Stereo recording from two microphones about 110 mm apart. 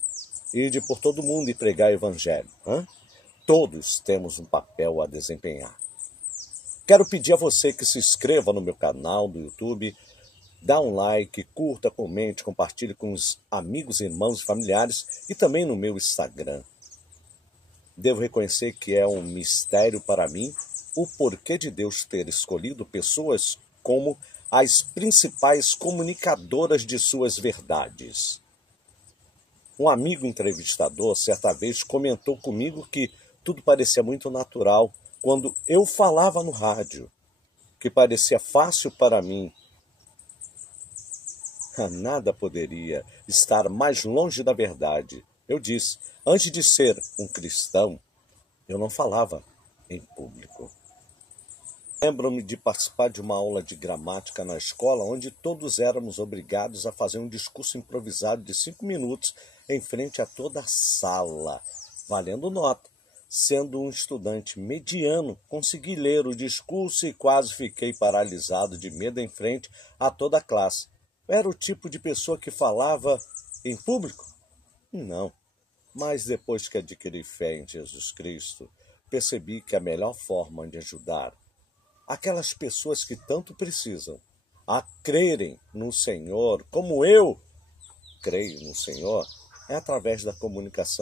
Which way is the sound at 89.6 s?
40° left (ahead or behind).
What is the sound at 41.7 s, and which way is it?
Speech, 35° left (ahead or behind).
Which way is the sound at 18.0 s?
40° left (ahead or behind).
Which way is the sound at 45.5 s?
35° left (ahead or behind).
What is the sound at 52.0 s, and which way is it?
Speech, 40° left (ahead or behind).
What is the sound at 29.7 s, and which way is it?
Speech, 35° left (ahead or behind).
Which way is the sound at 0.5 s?
35° left (ahead or behind).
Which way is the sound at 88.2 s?
30° left (ahead or behind).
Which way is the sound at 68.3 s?
35° left (ahead or behind).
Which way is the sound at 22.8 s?
35° left (ahead or behind).